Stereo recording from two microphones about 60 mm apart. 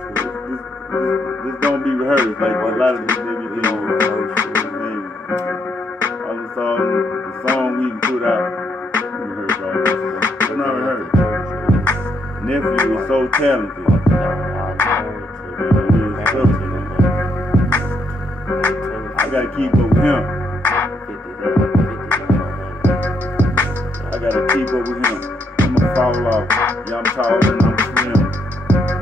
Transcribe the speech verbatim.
This, this, this don't be rehearsed. Like a lot of these niggas, you don't rehearse shit. All the songs, the song we put out, we rehearse all this. It's not rehearsed. Nephew is so talented. I gotta keep up with him. I gotta keep up with him. I'm gonna fall off. Yeah, I'm tall and I'm slim.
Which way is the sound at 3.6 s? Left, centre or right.
Left.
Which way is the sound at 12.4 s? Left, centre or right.
Left.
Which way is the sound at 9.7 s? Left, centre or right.
Left.